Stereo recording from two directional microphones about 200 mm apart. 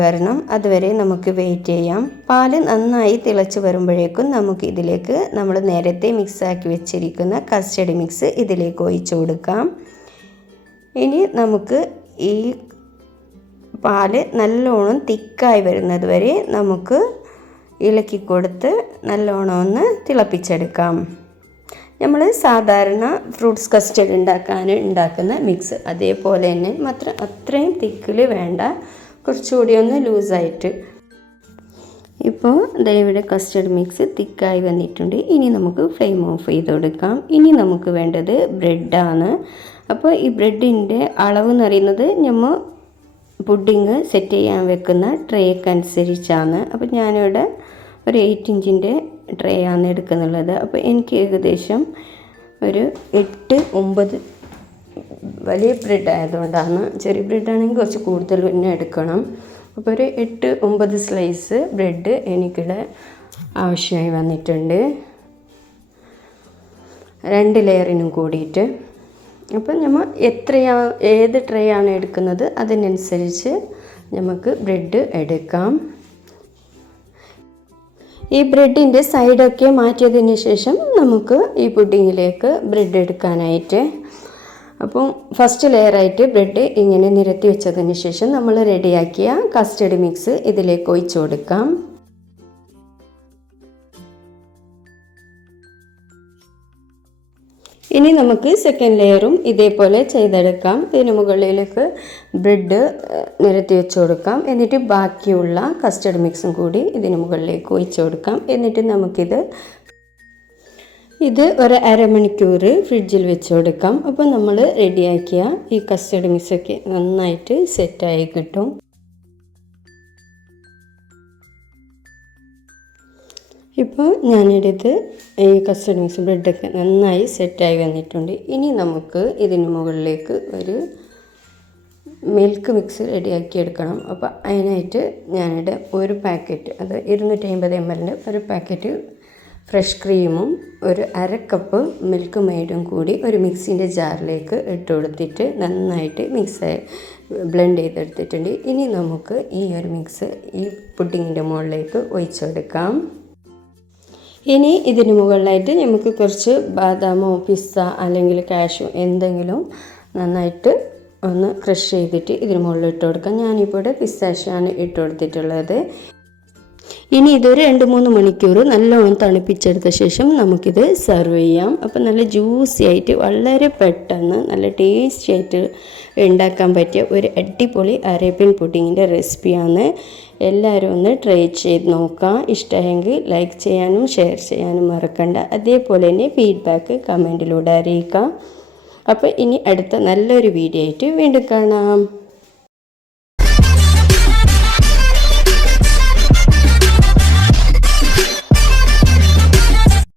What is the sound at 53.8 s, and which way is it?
A woman's voice, 5° left (ahead or behind).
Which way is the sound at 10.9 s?
15° left (ahead or behind).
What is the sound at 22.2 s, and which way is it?
A woman's voice, 15° left (ahead or behind).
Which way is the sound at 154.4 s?
30° left (ahead or behind).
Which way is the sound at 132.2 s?
15° left (ahead or behind).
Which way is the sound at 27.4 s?
5° left (ahead or behind).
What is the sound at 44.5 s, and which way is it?
A woman's voice, 20° left (ahead or behind).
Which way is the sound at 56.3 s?
Centre (ahead or behind).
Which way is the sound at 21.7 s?
15° left (ahead or behind).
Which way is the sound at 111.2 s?
20° left (ahead or behind).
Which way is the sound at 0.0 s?
20° left (ahead or behind).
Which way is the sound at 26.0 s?
5° left (ahead or behind).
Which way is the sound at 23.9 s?
35° left (ahead or behind).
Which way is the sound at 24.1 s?
15° left (ahead or behind).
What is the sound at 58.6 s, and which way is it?
A woman's voice, 20° left (ahead or behind).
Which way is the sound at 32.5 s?
20° left (ahead or behind).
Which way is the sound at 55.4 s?
10° left (ahead or behind).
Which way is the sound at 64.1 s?
15° left (ahead or behind).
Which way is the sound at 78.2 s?
30° left (ahead or behind).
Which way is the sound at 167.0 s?
40° left (ahead or behind).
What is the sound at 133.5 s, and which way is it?
A woman's voice, 15° left (ahead or behind).